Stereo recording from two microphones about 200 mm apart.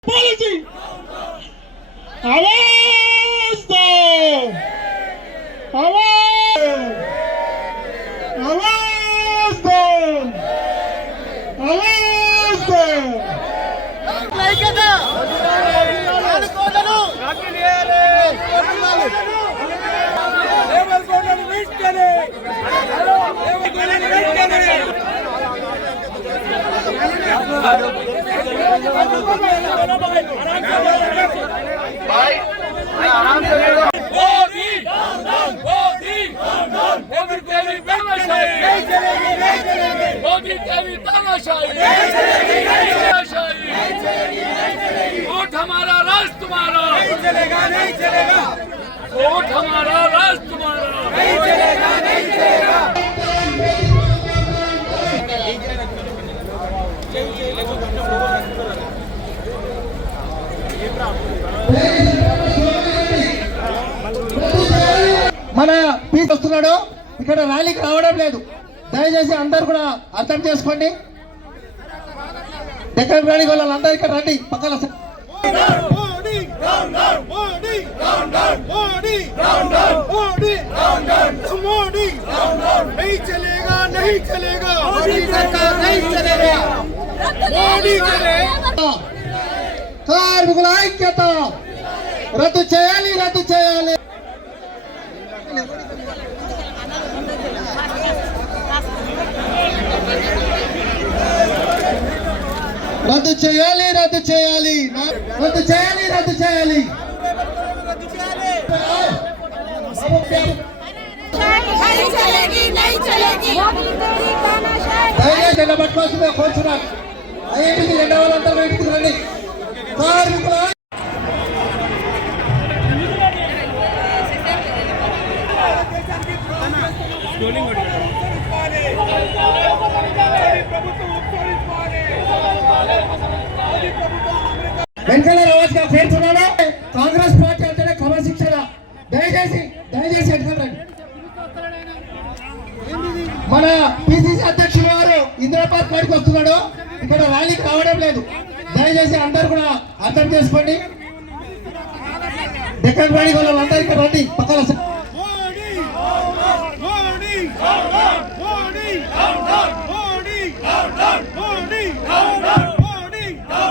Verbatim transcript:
Policy आवाज दो, आवाज आवाज दो, आवाज दो। वोट हमारा राज तुम्हारा नहीं चलेगा, नहीं चलेगा। वोट हमारा राज तुम्हारा नहीं चलेगा, नहीं चलेगा। మన పీస్ వస్తున్నాడు, ఇక్కడ ర్యాలీకి రావడం లేదు. దయచేసి అందరు కూడా అర్థం చేసుకోండి. దగ్గర రాని వాళ్ళందరూ ఇక్కడ రండి. పక్కన नहीं चलेगा, नहीं चलेगा, मोदी सरकार नहीं चलेगा, मोदी चलेगा। కార్మికుల ఐక్యత రద్దు చేయాలి, రద్దు చేయాలి. రద్దు చేయాలి, రద్దు చేయాలి, రద్దు చేయాలి, రద్దు చేయాలి. జెండా పట్టుకోవాల్సిందే కోరుచున్నాను. ఐఐటికి జెండా వాళ్ళంతా బయటకు రండి. కార్మికుల వెంకయ్య రావచ్చు గా కోరుతున్నాను. కాంగ్రెస్ పార్టీ అంటేనే క్రమశిక్షణ. దయచేసి దయచేసి ఎట్లా మన పిసిసి అధ్యక్షుడు వారు ఇంద్రపాత్ బయటకు వస్తున్నాడు, ఇక్కడ ర్యాలీకి రావడం లేదు. దయచేసి అందరు కూడా అర్థం చేసుకోండి. దగ్గర రాని వాళ్ళందరూ ఇక్కడ రండి. పక్కన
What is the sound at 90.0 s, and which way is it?
A man's voice, 20° right (ahead or behind).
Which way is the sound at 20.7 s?
25° left (ahead or behind).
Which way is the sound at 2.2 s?
30° right (ahead or behind).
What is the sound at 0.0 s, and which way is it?
Speech, 35° right (ahead or behind).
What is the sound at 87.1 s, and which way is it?
A man's voice, 10° right (ahead or behind).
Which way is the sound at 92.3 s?
5° right (ahead or behind).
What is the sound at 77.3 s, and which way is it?
Battle cry, centre (ahead or behind).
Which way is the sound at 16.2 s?
20° right (ahead or behind).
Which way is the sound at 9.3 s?
5° left (ahead or behind).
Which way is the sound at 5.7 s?
30° right (ahead or behind).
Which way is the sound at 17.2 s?
15° right (ahead or behind).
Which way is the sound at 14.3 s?
Centre (ahead or behind).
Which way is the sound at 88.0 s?
10° left (ahead or behind).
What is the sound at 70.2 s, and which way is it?
A man's voice, 5° right (ahead or behind).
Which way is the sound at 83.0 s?
5° right (ahead or behind).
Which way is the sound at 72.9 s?
5° right (ahead or behind).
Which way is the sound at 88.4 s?
10° right (ahead or behind).